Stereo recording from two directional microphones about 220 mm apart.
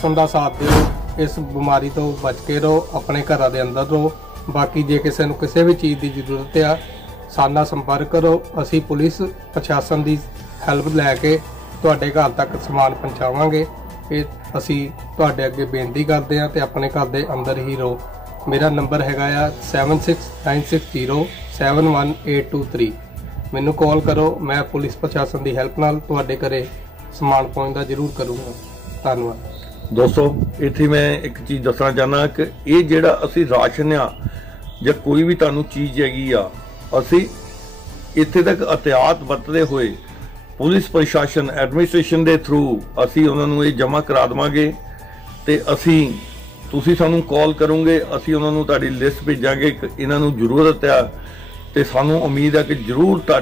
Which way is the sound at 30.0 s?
5° left (ahead or behind).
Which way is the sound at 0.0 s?
20° right (ahead or behind).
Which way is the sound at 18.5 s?
15° right (ahead or behind).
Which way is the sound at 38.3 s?
Centre (ahead or behind).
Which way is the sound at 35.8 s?
5° left (ahead or behind).